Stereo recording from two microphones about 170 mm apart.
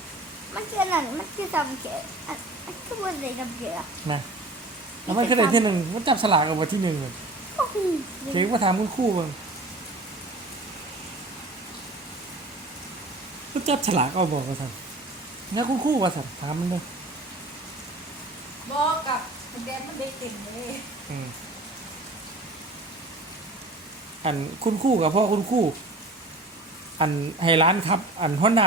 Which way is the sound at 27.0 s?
30° right (ahead or behind).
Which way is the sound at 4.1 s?
30° right (ahead or behind).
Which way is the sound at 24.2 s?
35° right (ahead or behind).